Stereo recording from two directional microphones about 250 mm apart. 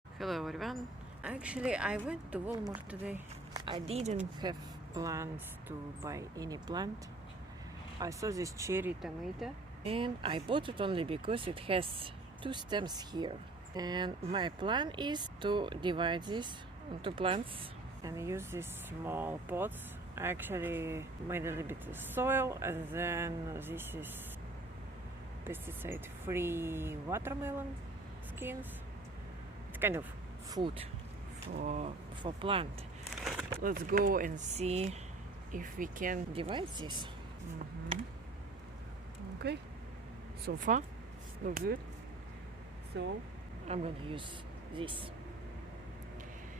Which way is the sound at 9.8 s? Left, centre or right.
Right.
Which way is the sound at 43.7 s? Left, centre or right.
Right.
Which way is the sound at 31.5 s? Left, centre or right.
Right.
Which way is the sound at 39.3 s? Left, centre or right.
Right.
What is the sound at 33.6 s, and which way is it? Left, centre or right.
Speech, right.